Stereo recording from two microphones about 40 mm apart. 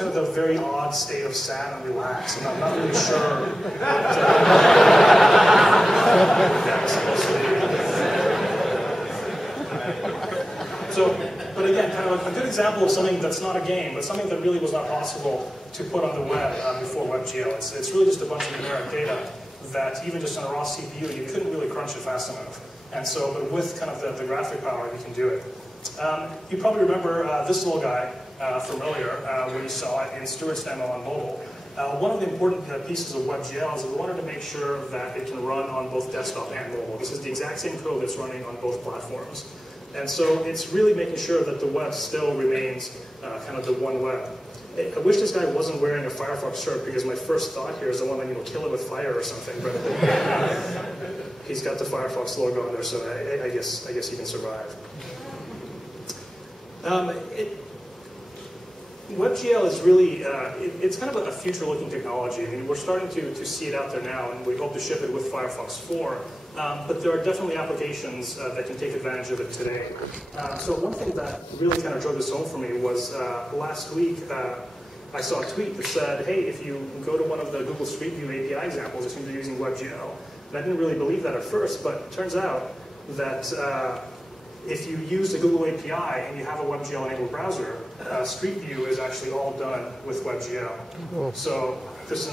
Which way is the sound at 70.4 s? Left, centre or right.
Centre.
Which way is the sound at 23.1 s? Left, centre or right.
Centre.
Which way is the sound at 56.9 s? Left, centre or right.
Centre.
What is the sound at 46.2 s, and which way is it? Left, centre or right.
Speech, centre.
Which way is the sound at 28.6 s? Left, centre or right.
Centre.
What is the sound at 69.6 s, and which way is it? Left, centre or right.
Speech, centre.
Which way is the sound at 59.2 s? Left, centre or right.
Centre.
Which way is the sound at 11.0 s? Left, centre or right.
Centre.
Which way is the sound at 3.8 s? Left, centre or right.
Centre.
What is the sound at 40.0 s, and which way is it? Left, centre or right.
A man's voice, centre.